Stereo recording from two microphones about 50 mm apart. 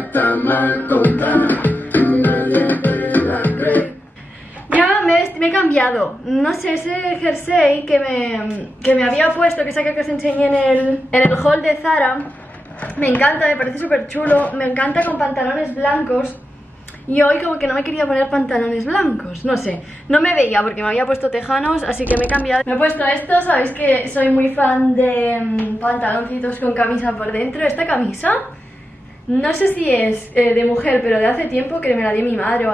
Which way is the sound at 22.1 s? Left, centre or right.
Left.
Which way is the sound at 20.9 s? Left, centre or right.
Left.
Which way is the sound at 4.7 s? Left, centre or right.
Left.